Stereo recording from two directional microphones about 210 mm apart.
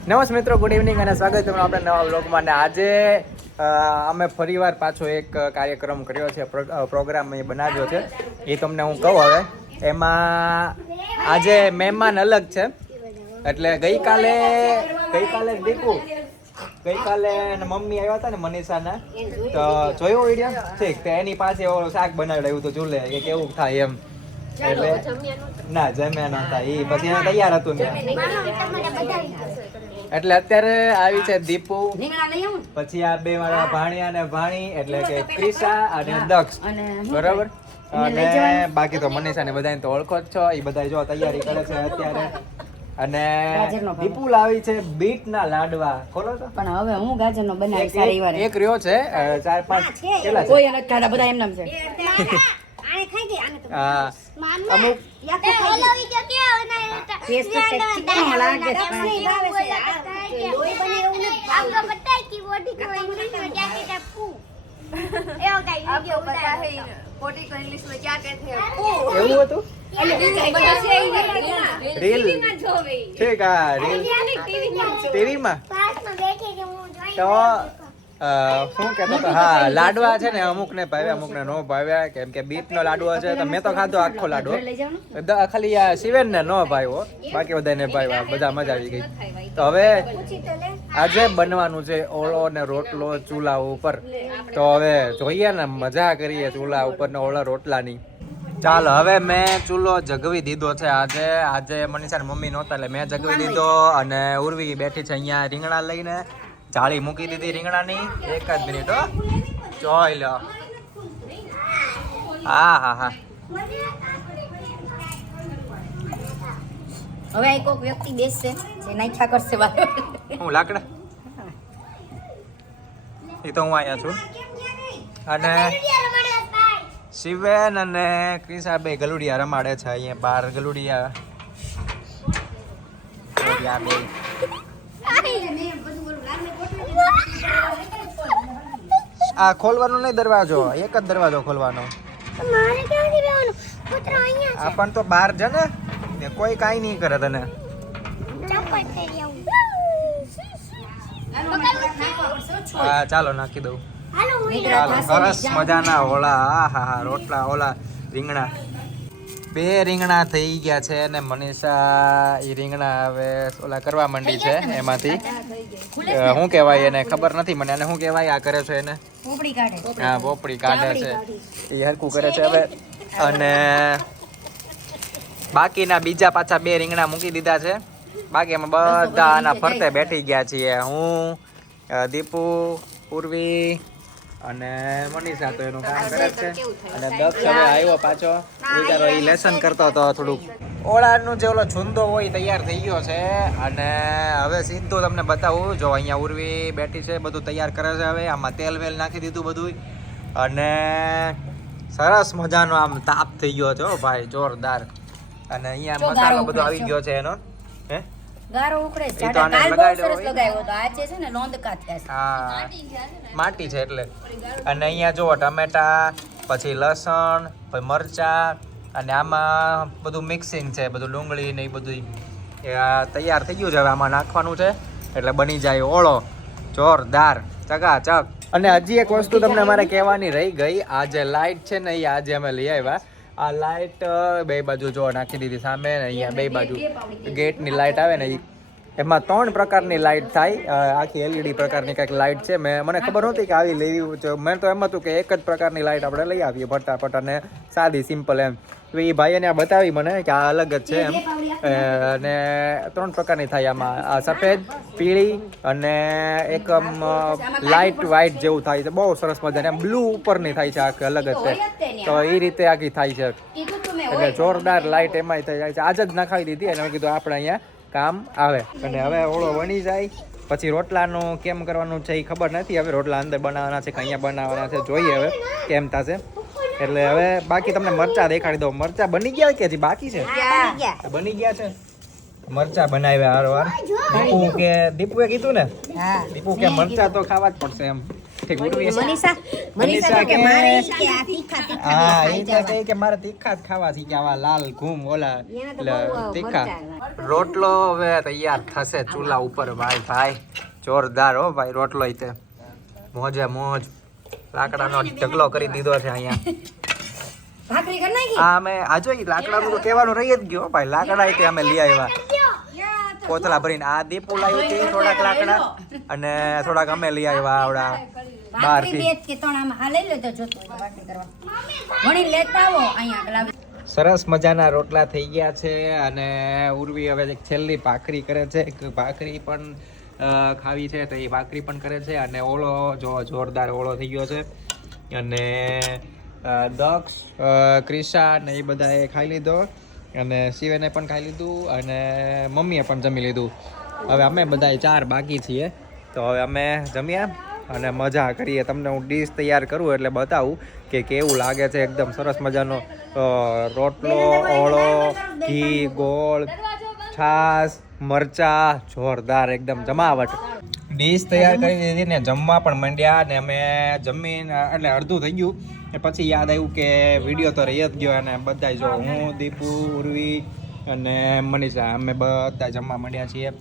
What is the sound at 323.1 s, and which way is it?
Speech, 35° right (ahead or behind).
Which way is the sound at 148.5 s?
50° left (ahead or behind).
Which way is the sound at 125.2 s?
10° left (ahead or behind).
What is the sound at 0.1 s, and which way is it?
A man's voice, 10° right (ahead or behind).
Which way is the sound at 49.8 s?
35° right (ahead or behind).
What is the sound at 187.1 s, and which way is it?
Speech, 35° left (ahead or behind).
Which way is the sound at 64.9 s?
10° right (ahead or behind).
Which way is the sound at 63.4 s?
5° right (ahead or behind).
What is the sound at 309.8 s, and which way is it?
A man's voice, 15° left (ahead or behind).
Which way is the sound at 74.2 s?
40° right (ahead or behind).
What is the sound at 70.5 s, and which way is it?
Speech, 20° right (ahead or behind).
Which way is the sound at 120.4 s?
5° left (ahead or behind).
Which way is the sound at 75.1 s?
5° left (ahead or behind).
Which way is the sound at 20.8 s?
Centre (ahead or behind).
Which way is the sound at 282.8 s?
5° right (ahead or behind).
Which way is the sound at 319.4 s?
25° right (ahead or behind).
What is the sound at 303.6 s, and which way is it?
A man's voice, 10° left (ahead or behind).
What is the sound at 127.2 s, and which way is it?
A man's voice, centre (ahead or behind).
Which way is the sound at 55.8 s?
10° right (ahead or behind).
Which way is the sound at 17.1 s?
Centre (ahead or behind).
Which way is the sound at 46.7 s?
20° right (ahead or behind).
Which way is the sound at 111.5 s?
50° left (ahead or behind).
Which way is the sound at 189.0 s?
45° left (ahead or behind).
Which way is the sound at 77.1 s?
5° right (ahead or behind).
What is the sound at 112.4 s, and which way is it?
A man's voice, 5° left (ahead or behind).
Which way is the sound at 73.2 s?
5° left (ahead or behind).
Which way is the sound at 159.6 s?
Centre (ahead or behind).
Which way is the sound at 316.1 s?
10° left (ahead or behind).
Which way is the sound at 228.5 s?
5° right (ahead or behind).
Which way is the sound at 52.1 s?
35° right (ahead or behind).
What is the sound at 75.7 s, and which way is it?
Children playing, 15° right (ahead or behind).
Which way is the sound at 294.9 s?
Centre (ahead or behind).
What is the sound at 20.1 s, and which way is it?
A man's voice, 15° right (ahead or behind).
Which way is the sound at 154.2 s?
25° right (ahead or behind).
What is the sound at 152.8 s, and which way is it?
Speech, centre (ahead or behind).